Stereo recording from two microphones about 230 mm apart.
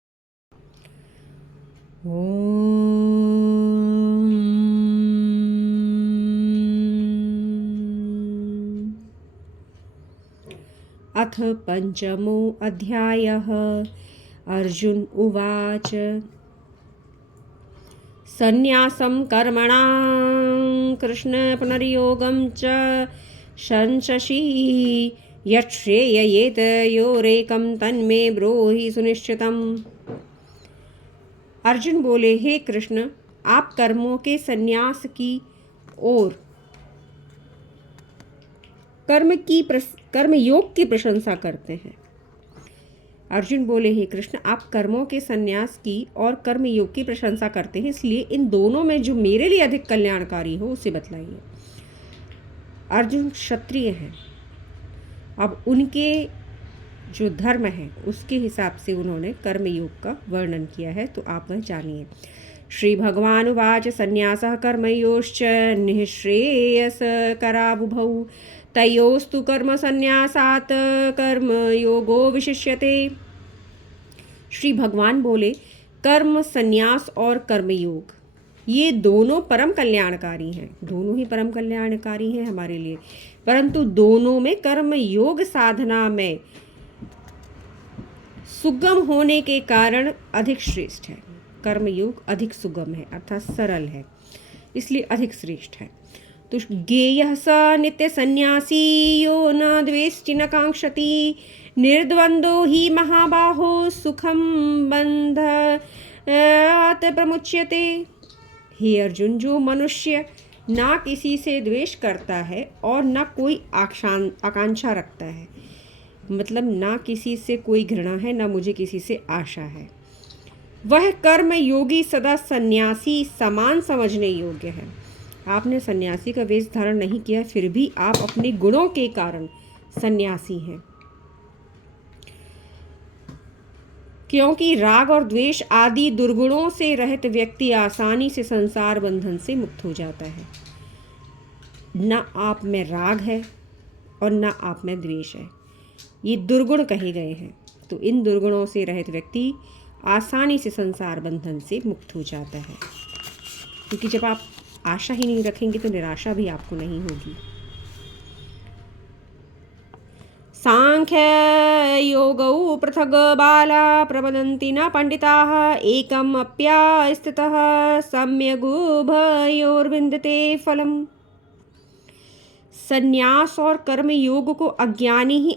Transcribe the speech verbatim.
अथ पंचमो अध्यायः। अर्जुन उवाच संन्यासं कर्मणां कृष्ण पुनर्योगं च संशसि यच्छ्रेययेत योरेकं तन्मे ब्रूहि सुनिश्चितम्। अर्जुन बोले, हे कृष्ण, आप कर्मों के संन्यास की ओर कर्म की कर्म योग की प्रशंसा करते हैं। अर्जुन बोले, हे कृष्ण, आप कर्मों के संन्यास की और कर्म योग की प्रशंसा करते हैं, इसलिए इन दोनों में जो मेरे लिए अधिक कल्याणकारी हो उसे बतलाइए। अर्जुन क्षत्रिय हैं, अब उनके जो धर्म है उसके हिसाब से उन्होंने कर्म योग का वर्णन किया है, तो आप वह जानिए। श्री भगवान उवाच संन्यासः कर्मयोश्च निःश्रेयस करावुभौ तयोस्तु कर्म संन्यासात् कर्म योगो विशिष्यते। श्री भगवान बोले, कर्म संन्यास और कर्मयोग ये दोनों परम कल्याणकारी हैं, दोनों ही परम कल्याणकारी हैं हमारे लिए, परंतु दोनों में कर्म योग साधना में सुगम होने के कारण अधिक श्रेष्ठ है। कर्म योग अधिक सुगम है अर्थात सरल है, इसलिए अधिक श्रेष्ठ है। तो ज्ञेयः स नित्य सन्यासी यो न द्वेष्टि न कांक्षति निर्द्वंदो ही महाबाहो सुखम बंधात् प्रमुच्यते। हे अर्जुन, जो मनुष्य ना किसी से द्वेष करता है और ना कोई आकांक्षा रखता है, मतलब ना किसी से कोई घृणा है ना मुझे किसी से आशा है, वह कर्म योगी सदा सन्यासी समान समझने योग्य है। आपने सन्यासी का वेश धारण नहीं किया, फिर भी आप अपने गुणों के कारण सन्यासी हैं, क्योंकि राग और द्वेष आदि दुर्गुणों से रहित व्यक्ति आसानी से संसार बंधन से मुक्त हो जाता है। न आप में राग है और न आप में द्वेष है, ये दुर्गुण कहे गए हैं, तो इन दुर्गुणों से रहित व्यक्ति आसानी से संसार बंधन से मुक्त हो जाता है, क्योंकि जब आप आशा ही नहीं रखेंगे तो निराशा भी आपको नहीं होगी। सांख्य योगौ पृथग बाला प्रवदन्ति न पंडिताः एकम अप्यास्थितः सम्यगुभयोर्विन्दते फलम्। संन्यास और कर्म योग को अज्ञानी ही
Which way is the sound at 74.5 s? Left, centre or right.
Right.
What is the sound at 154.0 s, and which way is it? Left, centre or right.
Speech, right.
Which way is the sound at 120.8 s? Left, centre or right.
Right.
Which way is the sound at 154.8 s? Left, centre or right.
Right.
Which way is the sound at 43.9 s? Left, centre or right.
Right.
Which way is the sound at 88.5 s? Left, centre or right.
Right.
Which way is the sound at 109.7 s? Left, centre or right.
Right.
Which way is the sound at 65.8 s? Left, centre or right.
Right.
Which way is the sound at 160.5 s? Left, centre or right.
Right.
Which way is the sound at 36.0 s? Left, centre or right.
Right.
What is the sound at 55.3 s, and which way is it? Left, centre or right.
Speech, right.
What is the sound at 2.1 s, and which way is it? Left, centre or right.
Mantra, right.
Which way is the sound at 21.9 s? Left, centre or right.
Right.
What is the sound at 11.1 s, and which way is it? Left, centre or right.
Speech, right.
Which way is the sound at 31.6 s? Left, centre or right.
Right.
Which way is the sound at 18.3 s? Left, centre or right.
Right.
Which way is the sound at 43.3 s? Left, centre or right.
Right.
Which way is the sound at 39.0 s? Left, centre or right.
Right.